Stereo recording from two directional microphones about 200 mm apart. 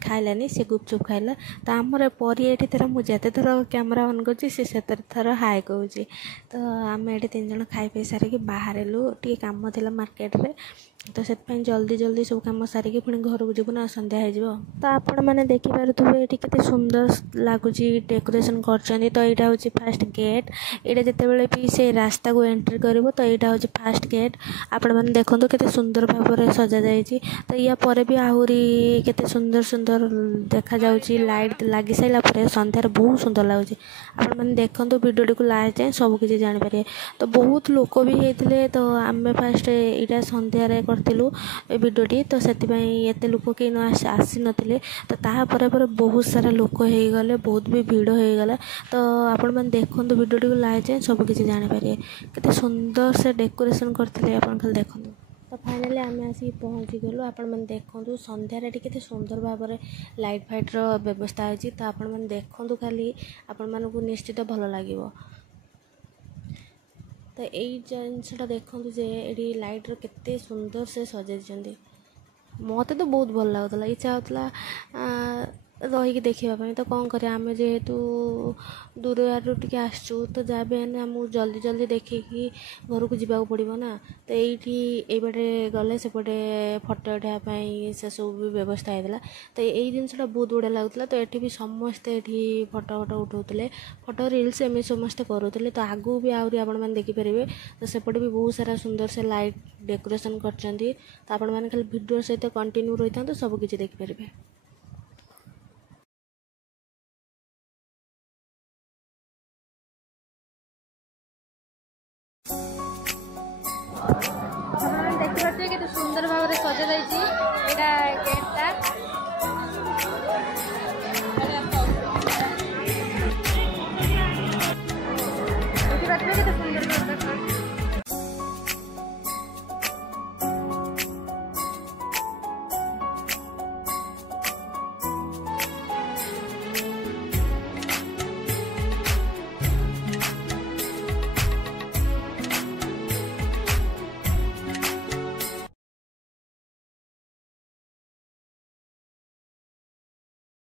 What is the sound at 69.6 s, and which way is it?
Speech, 35° right (ahead or behind).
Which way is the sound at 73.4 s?
40° right (ahead or behind).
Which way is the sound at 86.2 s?
40° right (ahead or behind).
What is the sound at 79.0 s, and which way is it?
Speech, 35° right (ahead or behind).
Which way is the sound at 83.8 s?
45° right (ahead or behind).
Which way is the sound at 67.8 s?
30° right (ahead or behind).